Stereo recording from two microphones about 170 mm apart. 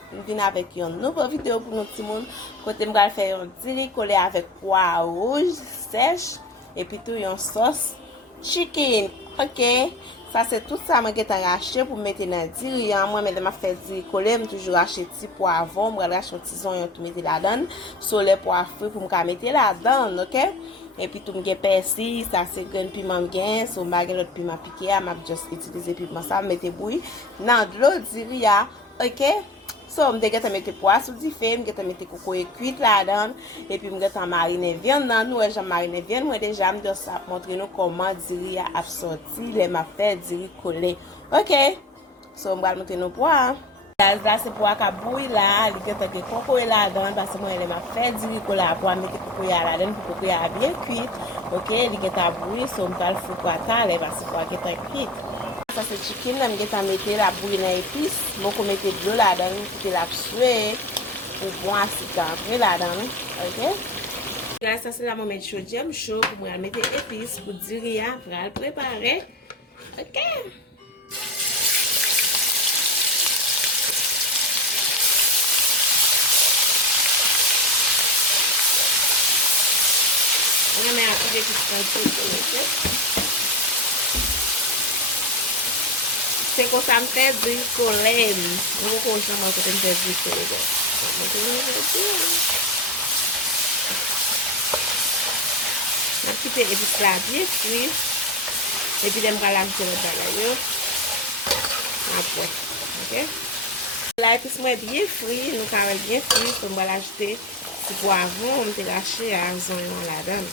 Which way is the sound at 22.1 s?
35° left (ahead or behind).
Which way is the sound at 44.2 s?
20° left (ahead or behind).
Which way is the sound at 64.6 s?
65° left (ahead or behind).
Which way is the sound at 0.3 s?
25° left (ahead or behind).